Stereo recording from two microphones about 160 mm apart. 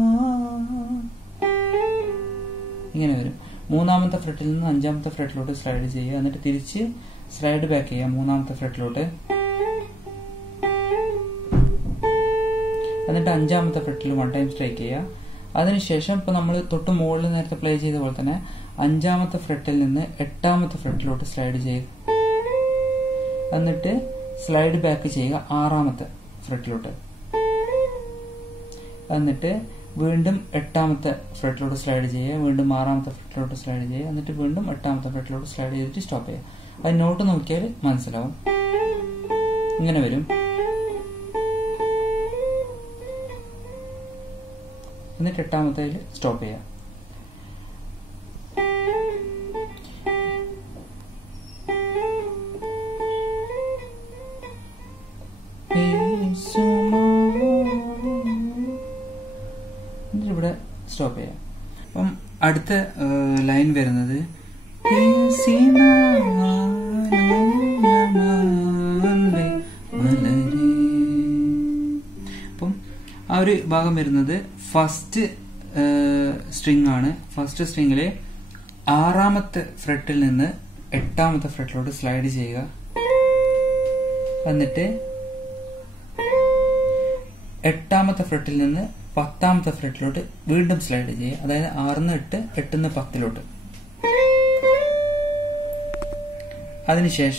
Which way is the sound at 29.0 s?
40° left (ahead or behind).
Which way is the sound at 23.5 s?
35° left (ahead or behind).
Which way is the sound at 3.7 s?
35° left (ahead or behind).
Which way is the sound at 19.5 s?
35° left (ahead or behind).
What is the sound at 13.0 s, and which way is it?
Speech, 35° left (ahead or behind).